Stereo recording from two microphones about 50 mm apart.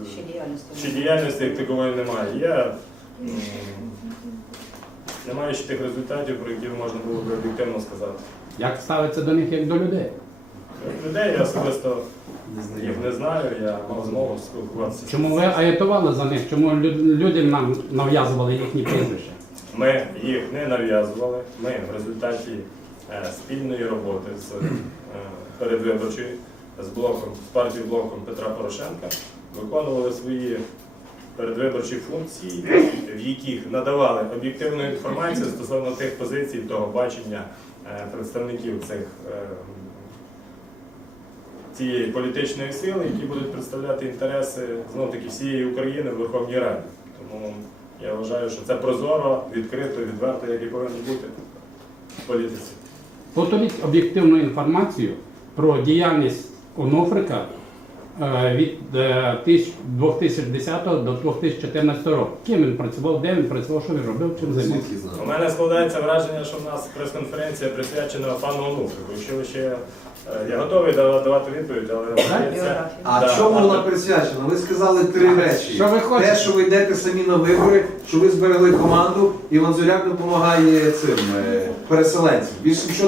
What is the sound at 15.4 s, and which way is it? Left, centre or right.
Speech, right.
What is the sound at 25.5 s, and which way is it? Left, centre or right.
Speech, centre.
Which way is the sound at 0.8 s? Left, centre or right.
Centre.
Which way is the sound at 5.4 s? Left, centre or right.
Centre.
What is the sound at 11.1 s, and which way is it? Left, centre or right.
A man's voice, centre.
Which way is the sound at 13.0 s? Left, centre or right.
Centre.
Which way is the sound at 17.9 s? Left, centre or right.
Right.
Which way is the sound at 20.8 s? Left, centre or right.
Centre.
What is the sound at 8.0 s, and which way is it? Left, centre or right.
Speech, centre.